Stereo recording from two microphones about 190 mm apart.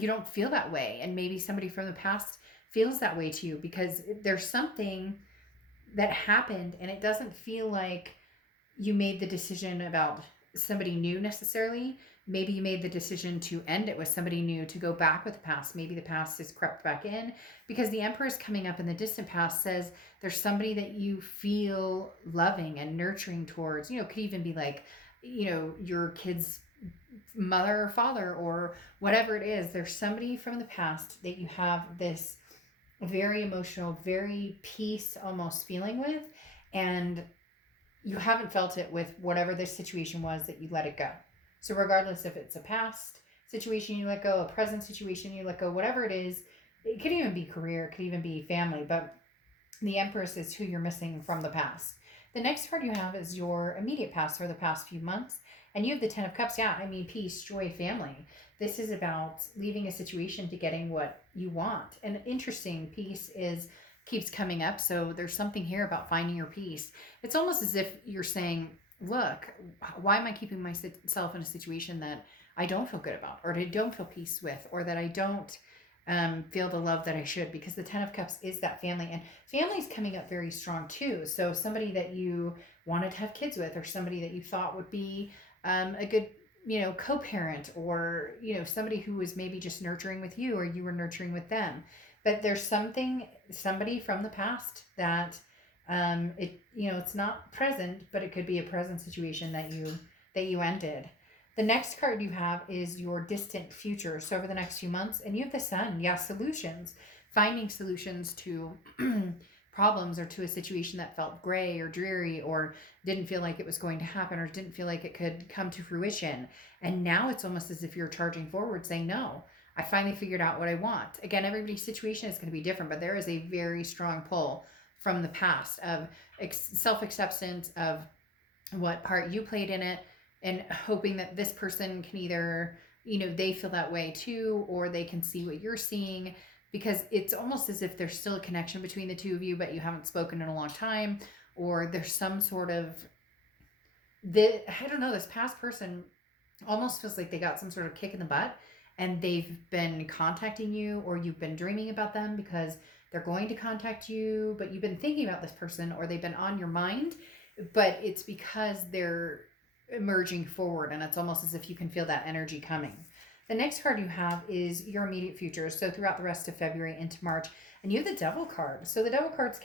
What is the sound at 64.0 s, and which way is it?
Speech, 45° left (ahead or behind).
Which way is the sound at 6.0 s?
50° left (ahead or behind).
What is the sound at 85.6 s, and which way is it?
Speech, 45° left (ahead or behind).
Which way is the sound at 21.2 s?
50° left (ahead or behind).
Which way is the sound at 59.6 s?
45° left (ahead or behind).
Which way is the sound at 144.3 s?
45° left (ahead or behind).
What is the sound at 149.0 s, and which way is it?
Speech, 50° left (ahead or behind).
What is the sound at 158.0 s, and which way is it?
Speech, 45° left (ahead or behind).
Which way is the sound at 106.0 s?
40° left (ahead or behind).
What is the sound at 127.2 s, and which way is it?
A woman's voice, 45° left (ahead or behind).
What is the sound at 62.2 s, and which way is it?
Speech, 40° left (ahead or behind).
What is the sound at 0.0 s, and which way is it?
Speech, 50° left (ahead or behind).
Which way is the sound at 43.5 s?
40° left (ahead or behind).